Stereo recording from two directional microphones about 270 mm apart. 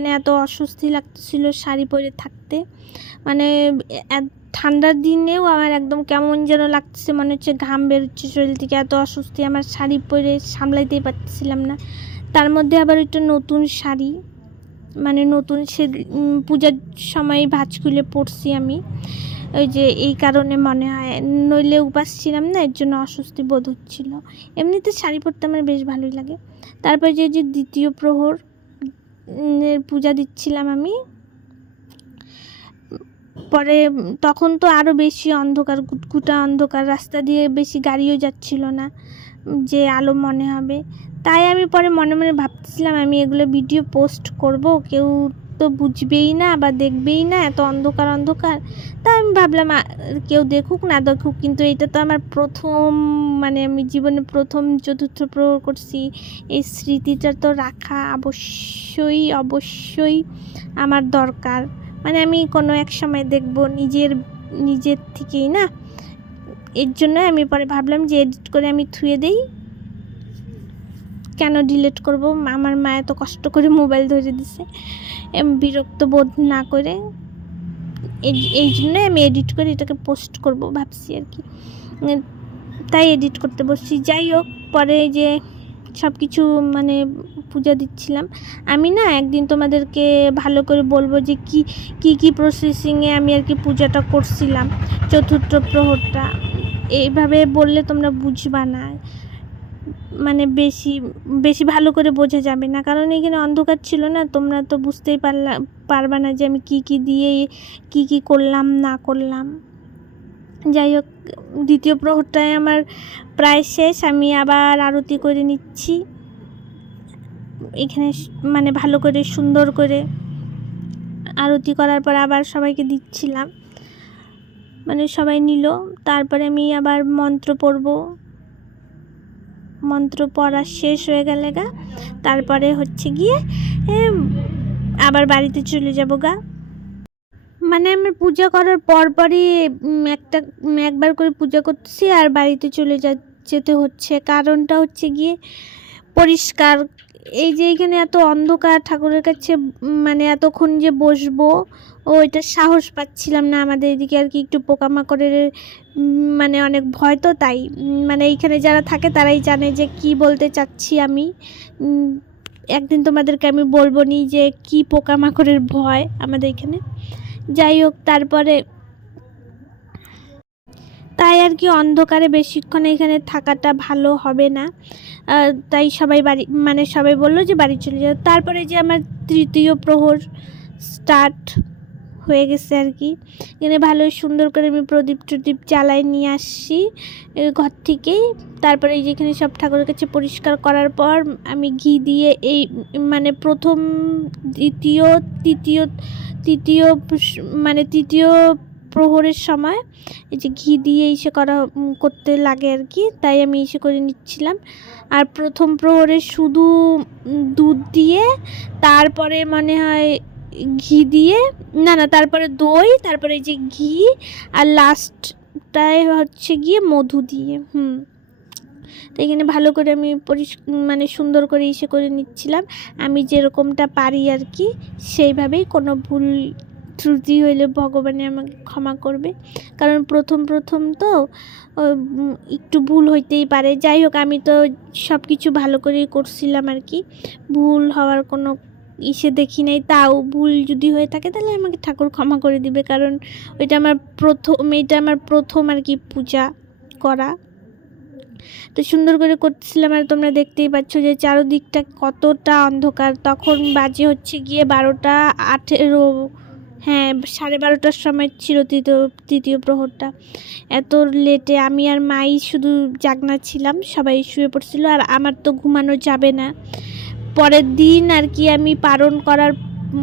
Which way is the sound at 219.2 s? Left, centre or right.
Right.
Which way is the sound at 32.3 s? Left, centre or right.
Right.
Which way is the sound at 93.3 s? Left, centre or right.
Right.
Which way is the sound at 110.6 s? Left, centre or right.
Right.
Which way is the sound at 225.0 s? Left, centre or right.
Right.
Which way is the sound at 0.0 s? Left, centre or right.
Right.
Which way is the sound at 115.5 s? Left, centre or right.
Right.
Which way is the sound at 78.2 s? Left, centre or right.
Right.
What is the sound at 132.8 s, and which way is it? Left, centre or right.
Speech, right.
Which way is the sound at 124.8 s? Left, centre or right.
Right.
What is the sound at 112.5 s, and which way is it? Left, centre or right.
Speech, right.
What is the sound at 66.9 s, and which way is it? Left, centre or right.
A woman's voice, right.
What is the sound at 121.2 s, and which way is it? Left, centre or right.
Speech, right.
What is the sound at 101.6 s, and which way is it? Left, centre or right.
A woman's voice, right.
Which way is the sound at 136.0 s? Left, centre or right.
Right.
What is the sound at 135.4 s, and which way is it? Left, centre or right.
Speech, right.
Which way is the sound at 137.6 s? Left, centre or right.
Right.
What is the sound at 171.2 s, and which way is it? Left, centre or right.
A woman's voice, right.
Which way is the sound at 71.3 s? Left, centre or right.
Right.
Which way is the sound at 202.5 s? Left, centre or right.
Right.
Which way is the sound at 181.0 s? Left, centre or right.
Right.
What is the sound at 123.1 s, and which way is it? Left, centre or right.
Speech, right.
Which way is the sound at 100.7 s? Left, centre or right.
Right.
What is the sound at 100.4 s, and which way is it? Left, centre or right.
A woman's voice, right.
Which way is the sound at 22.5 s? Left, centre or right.
Right.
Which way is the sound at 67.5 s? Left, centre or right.
Right.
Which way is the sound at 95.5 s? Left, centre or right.
Right.